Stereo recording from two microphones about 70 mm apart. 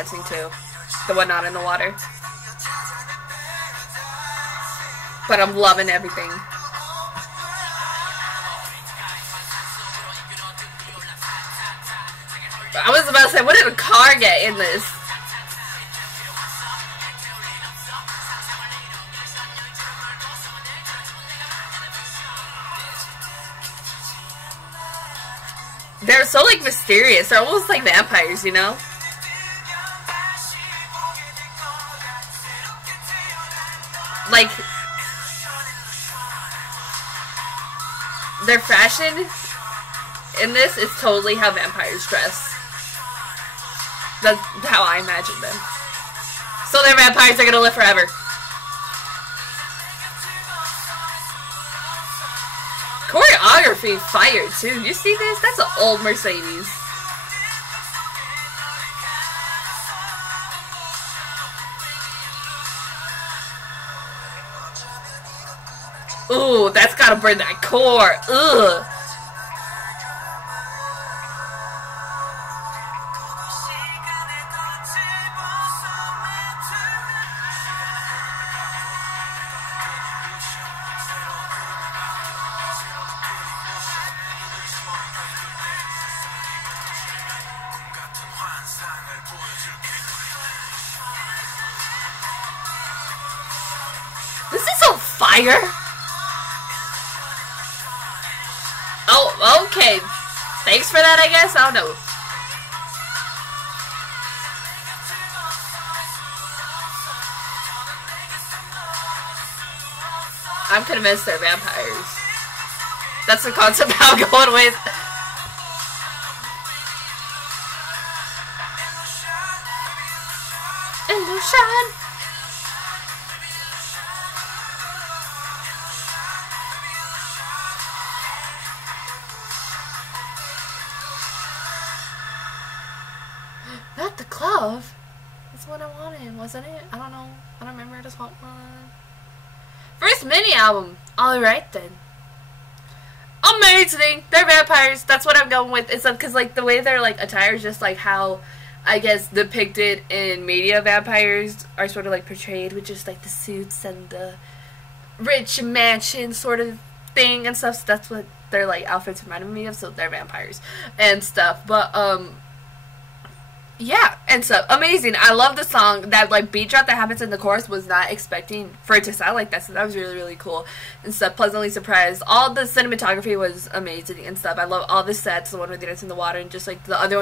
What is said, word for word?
dancing too. The one not in the water. But I'm loving everything. I was about to say, what did a car get in this? They're so, like, mysterious. They're almost like vampires, you know? Like, their fashion in this is totally how vampires dress. That's how I imagine them. So their vampires are gonna live forever. Choreography fire too. You see this? That's an old Mercedes. Ooh, that's gotta burn that core. Ugh. This is on fire. Oh, okay. Thanks for that, I guess. I don't know. I'm convinced they're vampires. That's the concept I'm going with. Illusion. Not the glove. That's what I wanted, wasn't it? I don't know. I don't remember. I just want one. First mini album. Alright then. Amazing. They're vampires. That's what I'm going with. It's because like the way they're like attire is just like how I guess depicted in media vampires are sort of like portrayed with just like the suits and the rich mansion sort of thing and stuff. So that's what their like outfits reminded me of. So they're vampires and stuff. But um yeah, and so amazing. I love the song. That like beat drop that happens in the chorus was not expecting for it to sound like that, so that was really really cool and stuff. Pleasantly surprised. All the cinematography was amazing and stuff. I love all the sets, the one where they dance in the water and just like the other one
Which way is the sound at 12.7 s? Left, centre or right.
Centre.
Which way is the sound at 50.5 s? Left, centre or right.
Right.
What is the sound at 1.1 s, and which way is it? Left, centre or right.
Speech, centre.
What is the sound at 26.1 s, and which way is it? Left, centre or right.
A woman's voice, centre.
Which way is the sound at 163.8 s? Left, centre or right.
Centre.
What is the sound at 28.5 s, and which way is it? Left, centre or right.
A woman's voice, centre.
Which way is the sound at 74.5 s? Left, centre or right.
Right.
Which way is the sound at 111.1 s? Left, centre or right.
Right.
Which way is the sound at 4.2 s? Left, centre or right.
Right.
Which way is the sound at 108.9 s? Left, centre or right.
Right.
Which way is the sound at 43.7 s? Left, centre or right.
Right.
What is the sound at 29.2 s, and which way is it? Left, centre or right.
Music, right.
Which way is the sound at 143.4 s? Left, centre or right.
Centre.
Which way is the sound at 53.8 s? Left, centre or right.
Right.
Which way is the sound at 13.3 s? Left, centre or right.
Centre.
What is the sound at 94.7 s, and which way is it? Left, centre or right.
Music, centre.